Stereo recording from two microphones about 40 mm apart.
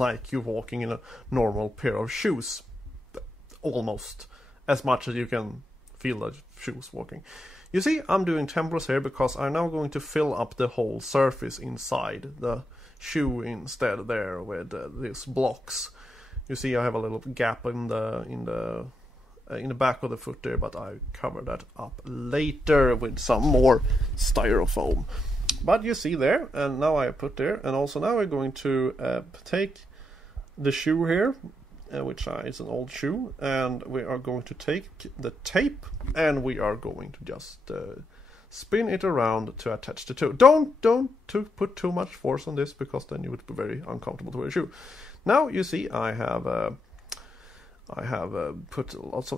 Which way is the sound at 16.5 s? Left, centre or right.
Centre.